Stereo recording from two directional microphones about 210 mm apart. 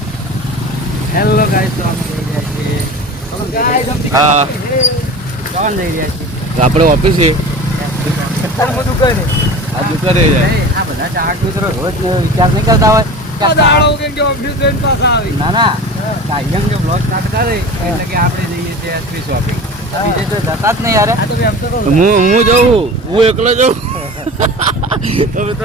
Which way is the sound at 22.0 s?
40° right (ahead or behind).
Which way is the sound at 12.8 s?
15° right (ahead or behind).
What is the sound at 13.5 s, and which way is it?
Speech, 55° left (ahead or behind).